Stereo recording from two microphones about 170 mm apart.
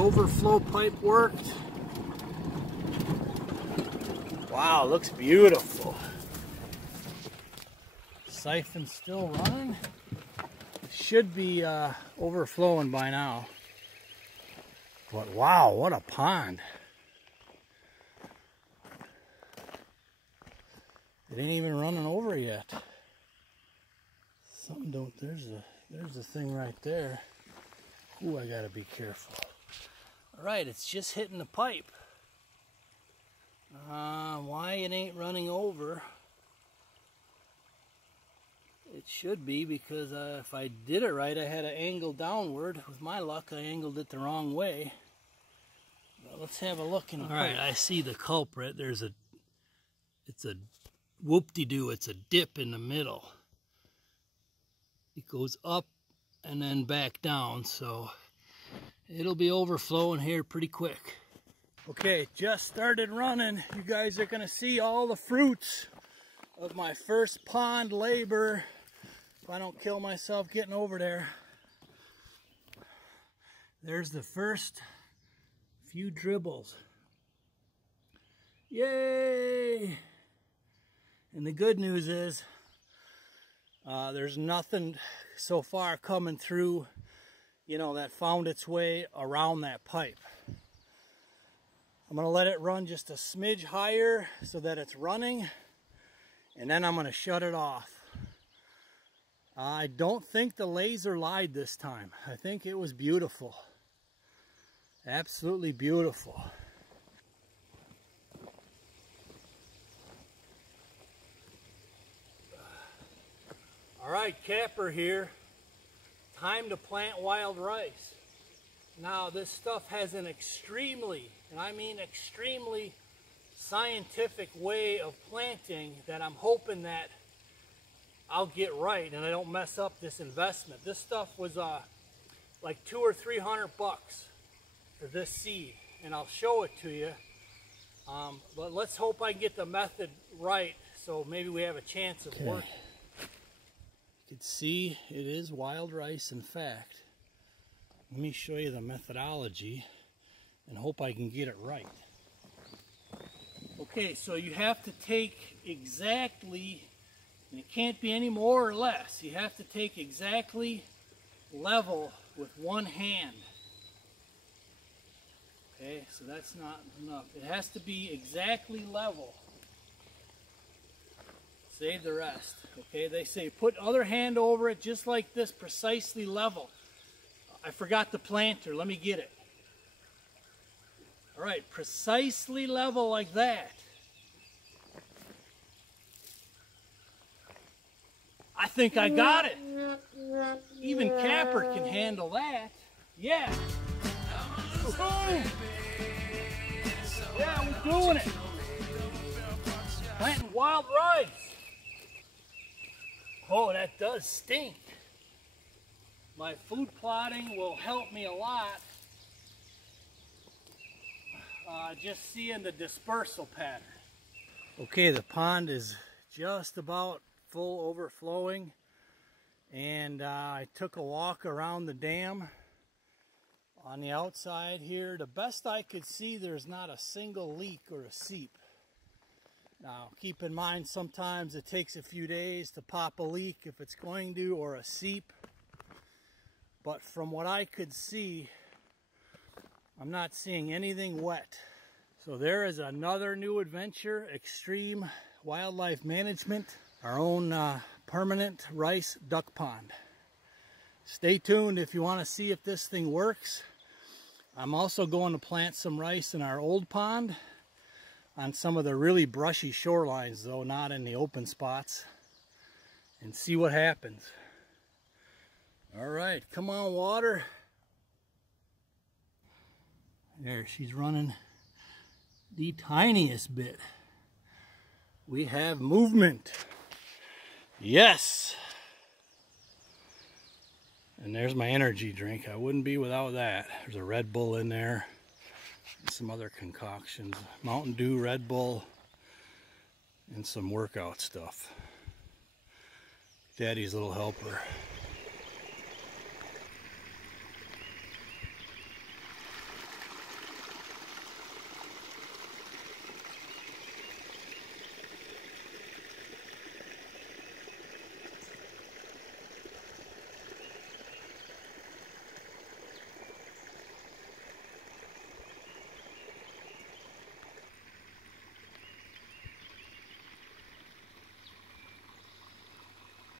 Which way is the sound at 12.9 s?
5° right (ahead or behind).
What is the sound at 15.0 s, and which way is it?
Speech, 15° right (ahead or behind).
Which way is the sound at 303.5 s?
35° right (ahead or behind).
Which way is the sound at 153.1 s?
10° right (ahead or behind).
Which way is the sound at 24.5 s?
25° right (ahead or behind).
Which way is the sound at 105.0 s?
15° right (ahead or behind).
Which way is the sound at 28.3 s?
25° right (ahead or behind).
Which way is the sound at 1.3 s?
25° right (ahead or behind).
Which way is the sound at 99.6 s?
20° right (ahead or behind).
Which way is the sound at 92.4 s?
15° right (ahead or behind).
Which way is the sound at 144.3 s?
25° right (ahead or behind).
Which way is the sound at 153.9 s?
10° right (ahead or behind).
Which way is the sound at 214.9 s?
15° right (ahead or behind).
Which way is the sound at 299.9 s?
10° right (ahead or behind).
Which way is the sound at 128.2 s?
10° right (ahead or behind).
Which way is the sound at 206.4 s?
10° right (ahead or behind).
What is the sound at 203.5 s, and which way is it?
Speech, 10° right (ahead or behind).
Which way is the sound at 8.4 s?
5° left (ahead or behind).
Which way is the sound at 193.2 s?
5° right (ahead or behind).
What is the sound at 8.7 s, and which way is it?
Speech, 20° left (ahead or behind).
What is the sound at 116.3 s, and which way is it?
Speech, 10° right (ahead or behind).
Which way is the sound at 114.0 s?
10° right (ahead or behind).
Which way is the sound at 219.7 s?
15° right (ahead or behind).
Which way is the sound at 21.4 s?
20° right (ahead or behind).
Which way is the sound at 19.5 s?
Centre (ahead or behind).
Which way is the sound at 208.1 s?
5° right (ahead or behind).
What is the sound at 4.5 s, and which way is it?
Speech, 10° right (ahead or behind).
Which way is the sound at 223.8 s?
20° right (ahead or behind).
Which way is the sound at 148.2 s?
45° right (ahead or behind).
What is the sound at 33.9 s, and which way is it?
Speech, 5° right (ahead or behind).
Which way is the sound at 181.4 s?
5° right (ahead or behind).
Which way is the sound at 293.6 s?
Centre (ahead or behind).